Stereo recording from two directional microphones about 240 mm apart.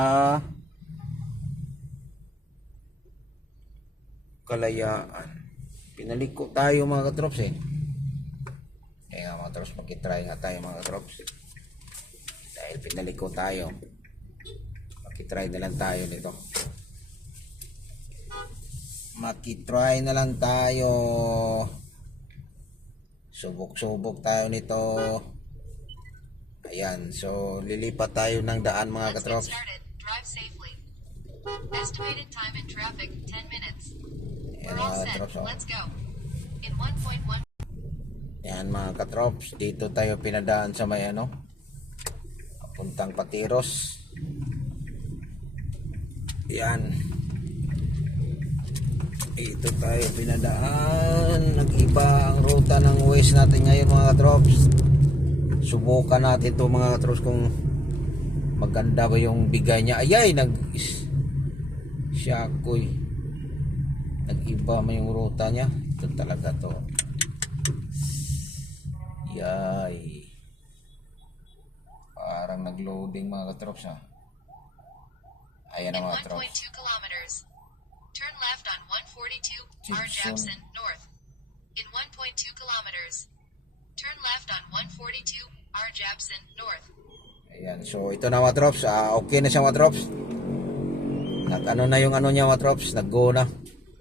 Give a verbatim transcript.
Kalayaan. Pinaliko tayo mga katrops eh. Kaya mga katrops, makitry nga tayo mga katrops. Dahil pinaliko tayo, makitry na lang tayo nito. Makitry na lang tayo. Subok-subok tayo nito. Ayan, so lilipat tayo ng daan mga katrops. Estimated time in traffic ten minutes. We're all set. Let's go. In one point one. Yan mga katrops, dito tayo pinadaan sa may ano, papuntang Patiros. Yan. Dito tayo pinadaan. Nag-iba ang ruta ng ways natin ngayon mga katrops. Subukan natin to mga katrops kung maganda ba yung bigay niya. Ayay, nag Siyakoy. Nag-iba mo yung ruta niya. Ito talaga to. Yay. Parang nag-loading mga katrops ha. Ayan ang mga katrops. one point two kilometers. Turn left on one forty-two R Jackson North. In one point two kilometers. Turn left on one forty-two R Jackson North. Ayan. So ito na mga katrops. Uh, okay na siya mga katrops. Nag ano na yung ano niya mga katrops. Nag-go na.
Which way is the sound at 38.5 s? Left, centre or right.
Centre.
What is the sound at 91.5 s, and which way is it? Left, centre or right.
Speech, centre.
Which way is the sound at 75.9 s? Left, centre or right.
Left.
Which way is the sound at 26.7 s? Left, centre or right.
Left.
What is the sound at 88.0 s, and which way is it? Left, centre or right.
Speech, centre.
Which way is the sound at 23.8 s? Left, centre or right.
Left.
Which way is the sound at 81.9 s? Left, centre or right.
Left.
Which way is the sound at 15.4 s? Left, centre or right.
Centre.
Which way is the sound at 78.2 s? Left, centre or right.
Left.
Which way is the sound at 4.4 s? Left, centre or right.
Centre.